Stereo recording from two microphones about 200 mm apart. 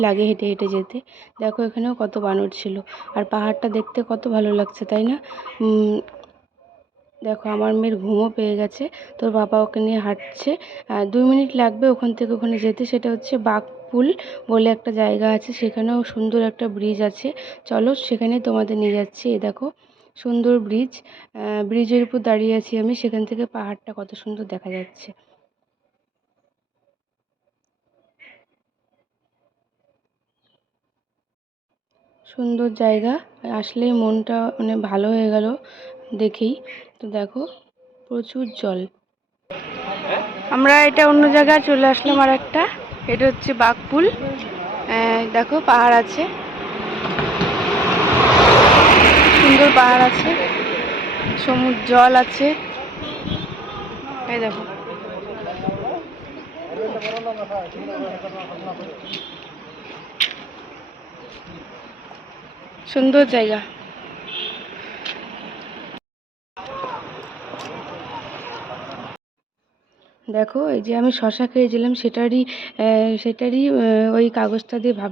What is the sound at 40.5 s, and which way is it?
A woman's voice, 5° left (ahead or behind).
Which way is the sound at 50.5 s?
60° left (ahead or behind).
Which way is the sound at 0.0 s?
10° right (ahead or behind).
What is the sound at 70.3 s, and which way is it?
Speech, 10° right (ahead or behind).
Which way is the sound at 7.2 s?
10° right (ahead or behind).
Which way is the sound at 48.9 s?
45° left (ahead or behind).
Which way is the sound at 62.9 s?
Centre (ahead or behind).